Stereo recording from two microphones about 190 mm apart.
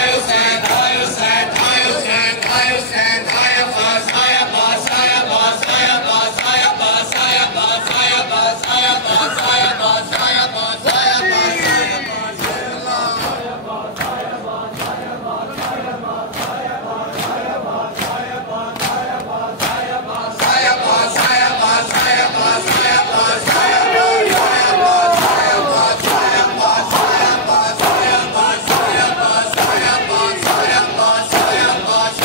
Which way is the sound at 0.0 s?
65° left (ahead or behind).